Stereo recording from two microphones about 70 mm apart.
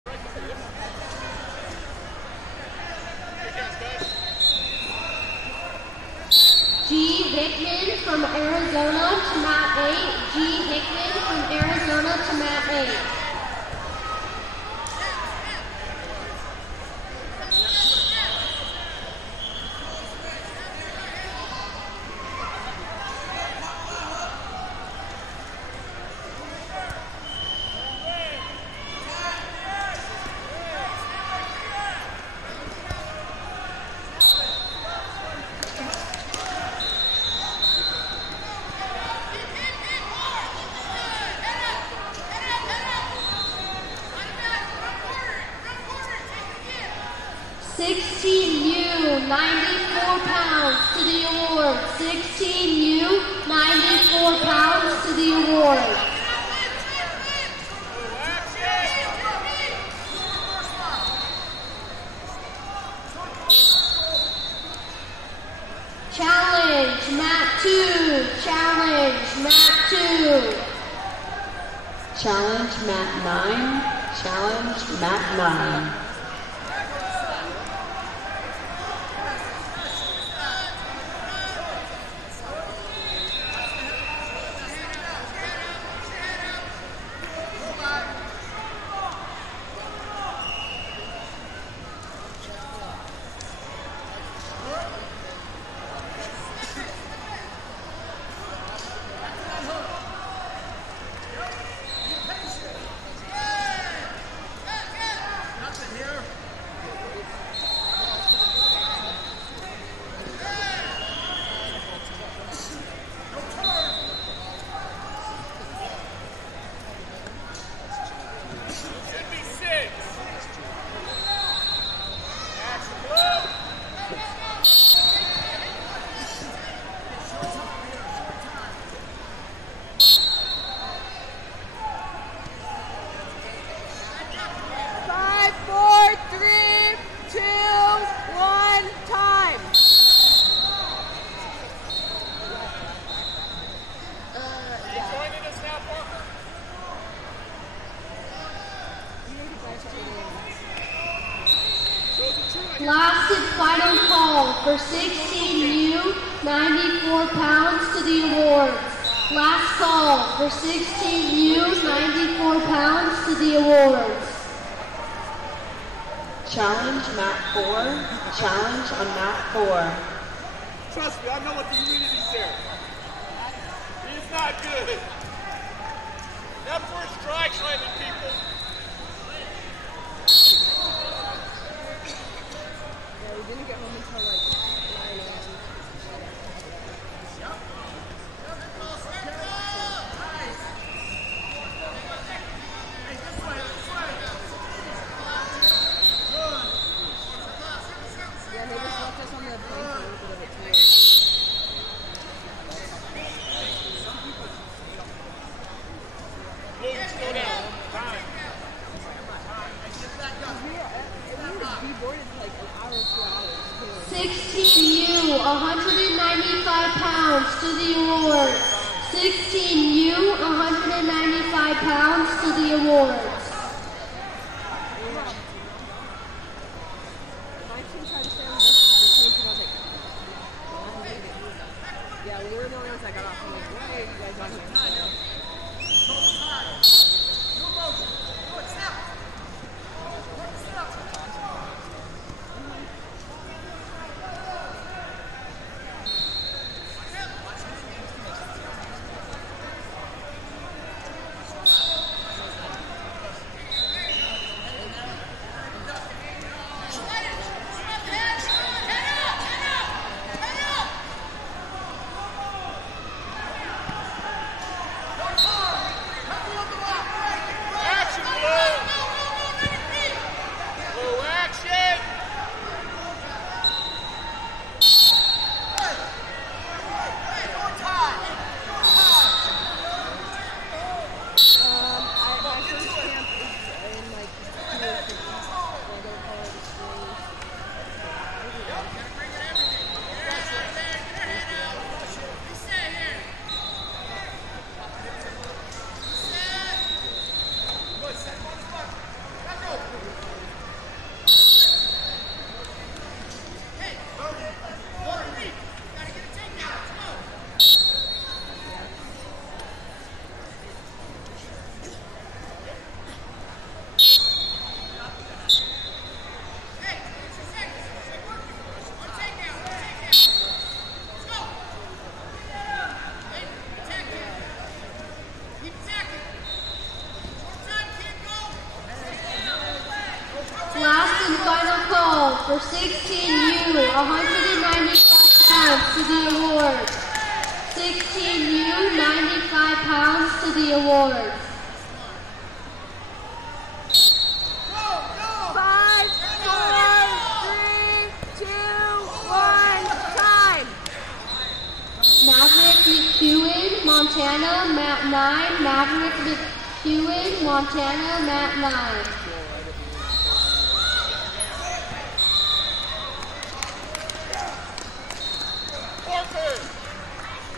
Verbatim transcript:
G. Hickman from Arizona to mat eight. G. Hickman from Arizona to mat eight. sixteen U, ninety-four pounds to the award. sixteen U, ninety-four pounds to the award. Challenge, mat two. Challenge, mat two. Challenge, mat nine. Challenge, mat nine. Last and final call for sixteen U, ninety-four pounds to the awards. Last call for sixteen U, ninety-four pounds to the awards. Challenge mat four. Challenge on mat four. Trust me, I know what the humidity's there. It's not good. That first strike's landing, people. Yeah, we didn't get home until like nine A M sixteen U, one hundred ninety-five pounds to the award. sixteen U, one hundred ninety-five pounds to the award. Yeah, we were the only ones that got off. I'm like, why are you guys on here? For sixteen U, one hundred ninety-five pounds to the award. sixteen U, ninety-five pounds to the award. Five, four, three, two, one, time. Maverick McEwen, Montana, map nine. Maverick McEwen, Montana, map nine.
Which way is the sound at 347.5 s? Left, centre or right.
Left.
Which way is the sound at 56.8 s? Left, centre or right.
Centre.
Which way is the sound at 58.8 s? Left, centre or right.
Centre.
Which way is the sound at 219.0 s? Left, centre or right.
Centre.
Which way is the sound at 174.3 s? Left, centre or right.
Left.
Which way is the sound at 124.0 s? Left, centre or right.
Centre.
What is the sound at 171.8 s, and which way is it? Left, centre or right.
Basketball bounce, left.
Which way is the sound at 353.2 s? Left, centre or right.
Centre.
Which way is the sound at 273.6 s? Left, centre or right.
Left.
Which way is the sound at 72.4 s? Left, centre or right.
Centre.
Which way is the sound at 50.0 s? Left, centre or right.
Centre.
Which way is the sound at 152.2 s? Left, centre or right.
Left.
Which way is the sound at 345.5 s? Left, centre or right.
Left.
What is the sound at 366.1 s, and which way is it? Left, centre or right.
Basketball bounce, centre.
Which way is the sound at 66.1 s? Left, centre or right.
Centre.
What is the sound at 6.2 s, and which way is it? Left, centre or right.
Speech, centre.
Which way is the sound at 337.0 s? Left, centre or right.
Centre.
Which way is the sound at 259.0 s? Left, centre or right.
Centre.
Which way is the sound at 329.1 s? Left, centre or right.
Right.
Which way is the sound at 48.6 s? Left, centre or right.
Centre.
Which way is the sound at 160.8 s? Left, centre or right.
Centre.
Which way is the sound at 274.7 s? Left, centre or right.
Centre.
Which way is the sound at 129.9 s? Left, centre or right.
Centre.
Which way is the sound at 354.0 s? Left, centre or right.
Centre.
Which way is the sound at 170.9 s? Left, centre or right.
Left.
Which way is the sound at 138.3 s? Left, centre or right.
Left.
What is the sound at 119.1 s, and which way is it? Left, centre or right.
Music, left.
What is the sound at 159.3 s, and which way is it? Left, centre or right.
A woman's voice, centre.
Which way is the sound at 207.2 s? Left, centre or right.
Centre.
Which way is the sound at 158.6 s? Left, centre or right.
Centre.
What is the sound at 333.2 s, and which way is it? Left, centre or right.
Children playing, centre.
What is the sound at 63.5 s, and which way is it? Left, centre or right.
Basketball bounce, left.